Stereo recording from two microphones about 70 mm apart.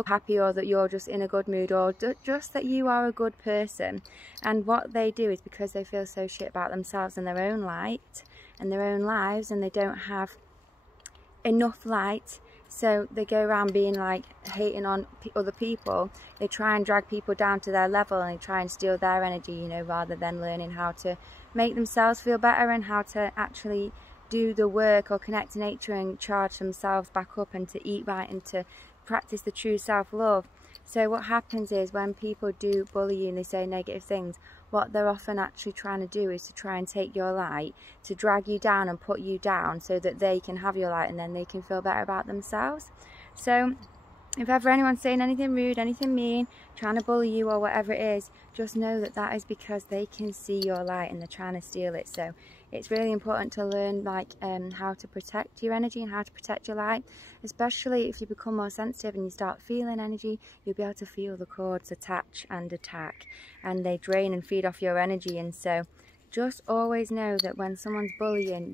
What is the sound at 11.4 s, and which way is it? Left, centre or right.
Speech, right.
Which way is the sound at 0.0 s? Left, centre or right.
Right.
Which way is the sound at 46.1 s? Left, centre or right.
Right.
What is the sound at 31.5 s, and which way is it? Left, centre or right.
Speech, right.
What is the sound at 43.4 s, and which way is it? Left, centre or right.
Speech, centre.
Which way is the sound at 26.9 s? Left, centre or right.
Right.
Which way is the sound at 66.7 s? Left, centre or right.
Centre.